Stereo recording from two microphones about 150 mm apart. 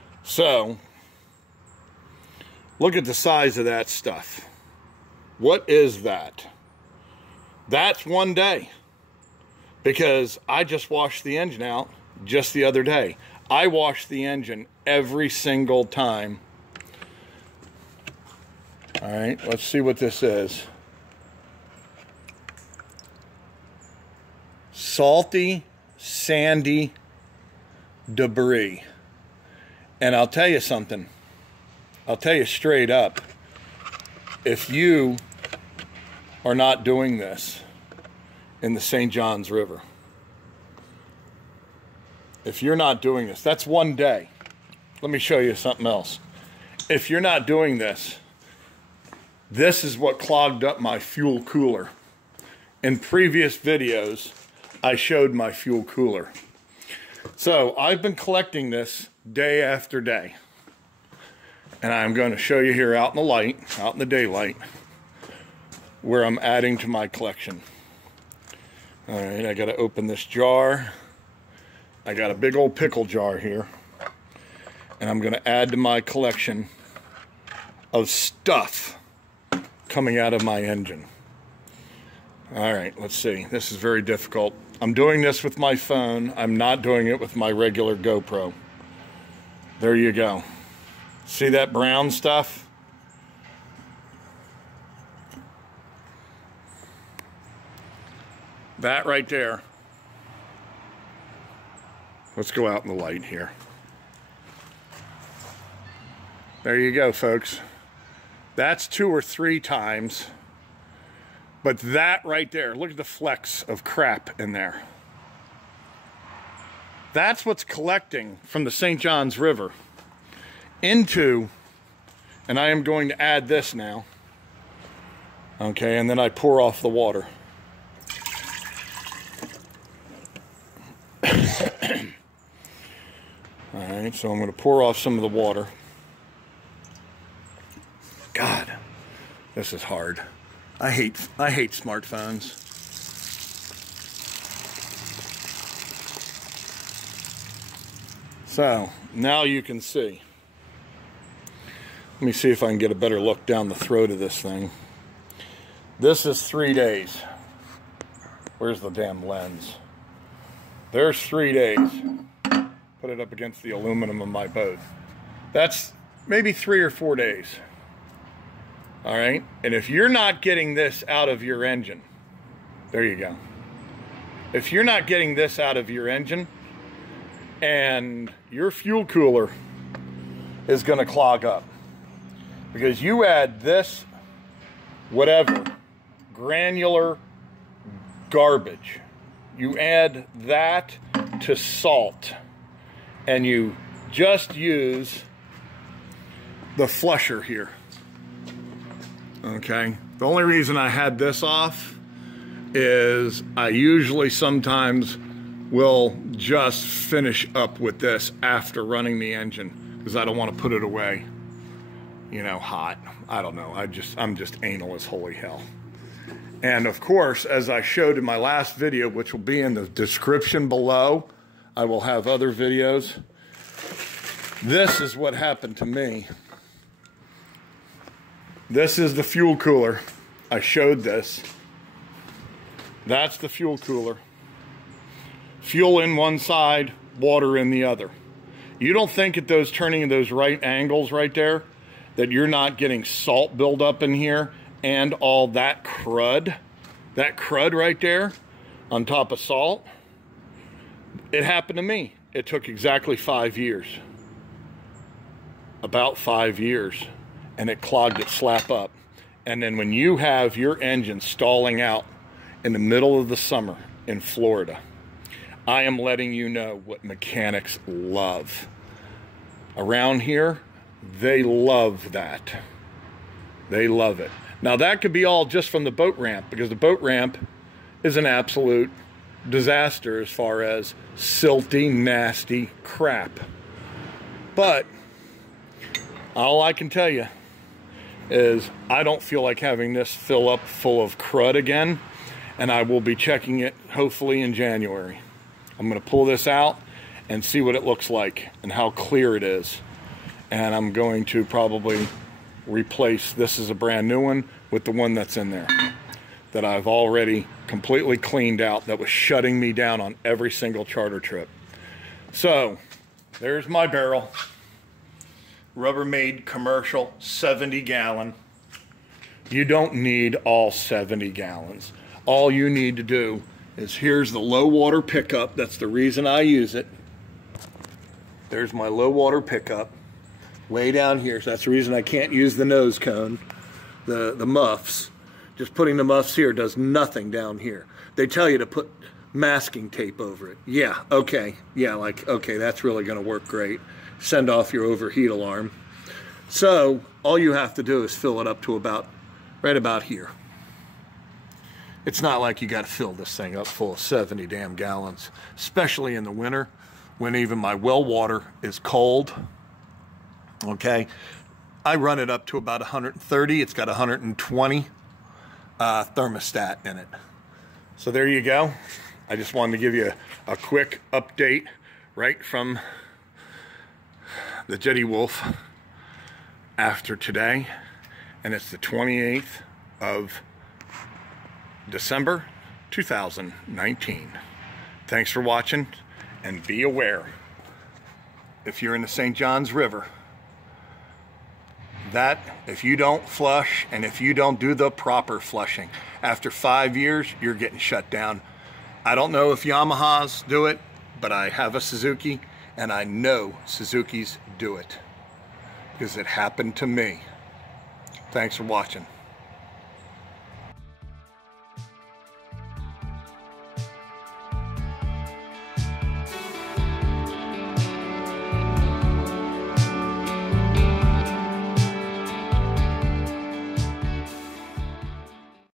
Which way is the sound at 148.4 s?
20° left (ahead or behind).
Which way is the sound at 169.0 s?
5° left (ahead or behind).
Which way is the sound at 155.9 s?
10° right (ahead or behind).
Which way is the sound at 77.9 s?
Centre (ahead or behind).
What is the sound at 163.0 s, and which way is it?
Speech, centre (ahead or behind).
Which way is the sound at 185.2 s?
10° left (ahead or behind).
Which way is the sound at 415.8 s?
Centre (ahead or behind).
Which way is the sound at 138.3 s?
15° left (ahead or behind).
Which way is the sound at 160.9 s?
5° left (ahead or behind).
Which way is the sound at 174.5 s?
10° left (ahead or behind).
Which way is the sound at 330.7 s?
25° left (ahead or behind).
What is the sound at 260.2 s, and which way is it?
Rub, 10° left (ahead or behind).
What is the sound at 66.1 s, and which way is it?
Speech, 5° left (ahead or behind).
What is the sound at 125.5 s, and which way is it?
Speech, 5° left (ahead or behind).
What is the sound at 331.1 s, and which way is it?
Speech, 20° left (ahead or behind).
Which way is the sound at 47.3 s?
5° left (ahead or behind).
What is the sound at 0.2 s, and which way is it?
Speech, centre (ahead or behind).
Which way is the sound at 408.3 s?
5° right (ahead or behind).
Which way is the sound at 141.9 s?
Centre (ahead or behind).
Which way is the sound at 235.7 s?
5° left (ahead or behind).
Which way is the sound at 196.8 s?
20° left (ahead or behind).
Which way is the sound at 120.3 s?
10° left (ahead or behind).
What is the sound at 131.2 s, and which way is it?
Cough, 5° left (ahead or behind).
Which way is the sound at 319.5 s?
10° left (ahead or behind).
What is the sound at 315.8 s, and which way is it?
Speech, centre (ahead or behind).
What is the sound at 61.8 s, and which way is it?
Speech, centre (ahead or behind).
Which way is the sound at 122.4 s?
Centre (ahead or behind).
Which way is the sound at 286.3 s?
10° left (ahead or behind).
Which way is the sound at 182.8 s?
5° left (ahead or behind).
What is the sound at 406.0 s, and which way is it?
Speech, 5° right (ahead or behind).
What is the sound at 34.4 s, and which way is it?
Speech, centre (ahead or behind).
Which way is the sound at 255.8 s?
10° left (ahead or behind).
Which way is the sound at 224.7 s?
35° left (ahead or behind).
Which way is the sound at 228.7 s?
15° left (ahead or behind).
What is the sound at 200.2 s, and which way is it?
Speech, 15° left (ahead or behind).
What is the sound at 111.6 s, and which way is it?
Speech, 5° right (ahead or behind).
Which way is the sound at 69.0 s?
10° left (ahead or behind).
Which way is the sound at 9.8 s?
Centre (ahead or behind).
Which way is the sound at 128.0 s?
10° left (ahead or behind).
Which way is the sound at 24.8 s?
Centre (ahead or behind).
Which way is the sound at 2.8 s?
15° left (ahead or behind).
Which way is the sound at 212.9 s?
5° left (ahead or behind).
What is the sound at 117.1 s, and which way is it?
Speech, 5° right (ahead or behind).